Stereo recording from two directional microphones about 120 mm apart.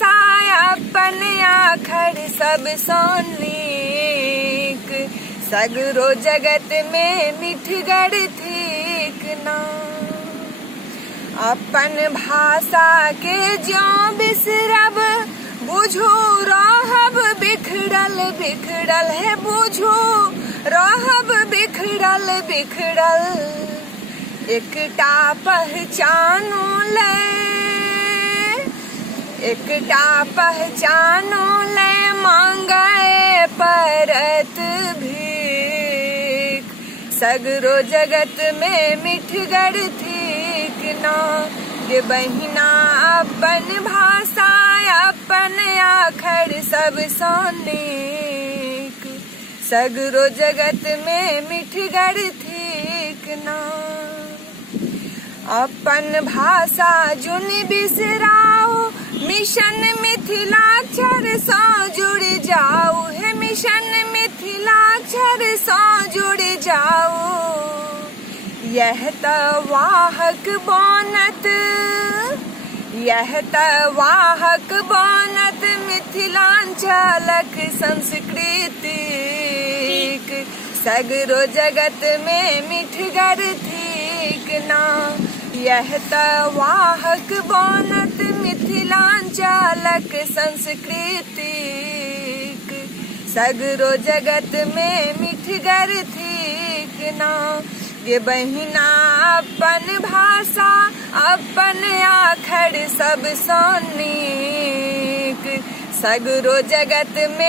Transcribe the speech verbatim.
अपन आखड़ सब सोनीक सगरो जगत में मिठगढ़ थीक ना अपन भाषा के ज्यों बिसरब बुझू रहब बिखड़ल बिखड़ल है बुझू रहब बिखड़ल बिखड़ल एकटा पहचानो ले एकटा पहचानो ले मांगे परत भीख सगरो जगत में मिठगढ़ थीक ना गे बहिना अपन भाषा अपन आखड़ सब सोनीक सगरो जगत में मिठगढ़ थीक ना अपन भाषा जुन बिसराओ मिशन मिथिलाक्षर सौ जुड़ जाओ है मिशन मिथिलाक्षर सौ जुड़ जाओ यह त वाहक बनत यह त वाहक बनत मिथिलांचलक संस्कृतिक सगरो जगत में मिठगढ़ थीक ना यह त वाहक बनत मिथिलांचलक संस्कृतिक सगरो जगत में मिठगढ़ थीक ना गे बहिना अपन भाषा अपन आखड़ सब सोनीक सगरो जगत में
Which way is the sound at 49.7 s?
15° right (ahead or behind).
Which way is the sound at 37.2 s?
15° right (ahead or behind).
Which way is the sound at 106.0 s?
20° right (ahead or behind).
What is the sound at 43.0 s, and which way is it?
Vehicle, 25° right (ahead or behind).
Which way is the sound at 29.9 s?
20° right (ahead or behind).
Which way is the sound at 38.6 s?
20° right (ahead or behind).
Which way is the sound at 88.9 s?
25° right (ahead or behind).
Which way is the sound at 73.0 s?
20° right (ahead or behind).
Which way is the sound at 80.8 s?
20° right (ahead or behind).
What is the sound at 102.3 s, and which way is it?
Speech, 15° right (ahead or behind).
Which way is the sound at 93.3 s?
25° right (ahead or behind).